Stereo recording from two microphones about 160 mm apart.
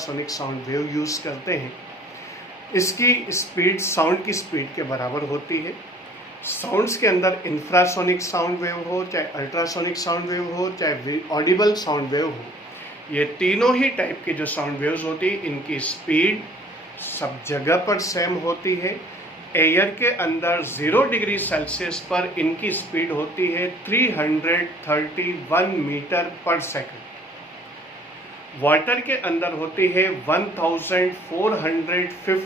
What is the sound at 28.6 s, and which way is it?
A man's voice, 10° left (ahead or behind).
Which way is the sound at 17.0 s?
15° left (ahead or behind).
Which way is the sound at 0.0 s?
20° left (ahead or behind).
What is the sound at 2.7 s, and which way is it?
Speech, 20° left (ahead or behind).